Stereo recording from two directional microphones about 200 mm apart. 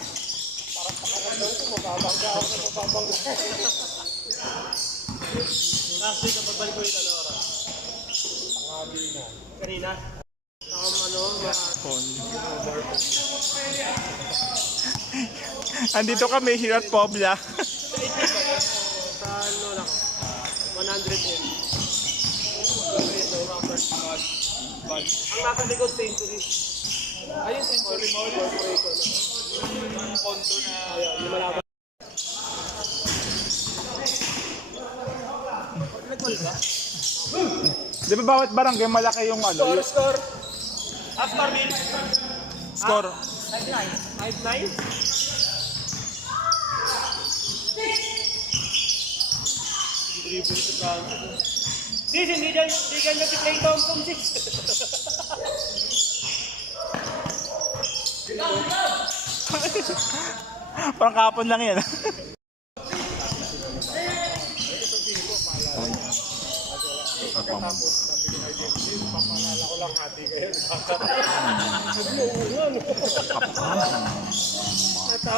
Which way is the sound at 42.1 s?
Centre (ahead or behind).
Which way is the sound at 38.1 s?
5° right (ahead or behind).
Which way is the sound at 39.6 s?
15° right (ahead or behind).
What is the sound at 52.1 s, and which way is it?
Speech, 5° right (ahead or behind).